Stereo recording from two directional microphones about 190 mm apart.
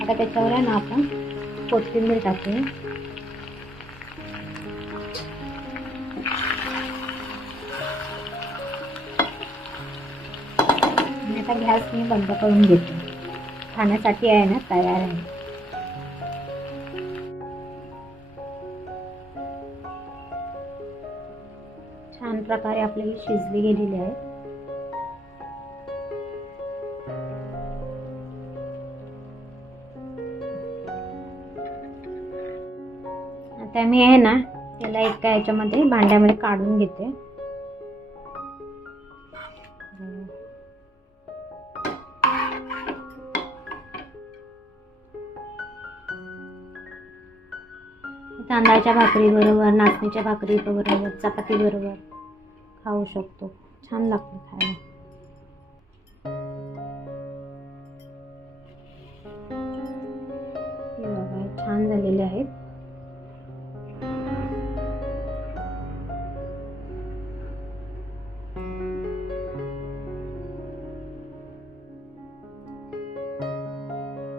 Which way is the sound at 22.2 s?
10° right (ahead or behind).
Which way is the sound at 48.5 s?
5° right (ahead or behind).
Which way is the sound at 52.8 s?
15° right (ahead or behind).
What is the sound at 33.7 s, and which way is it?
A woman's voice, 5° right (ahead or behind).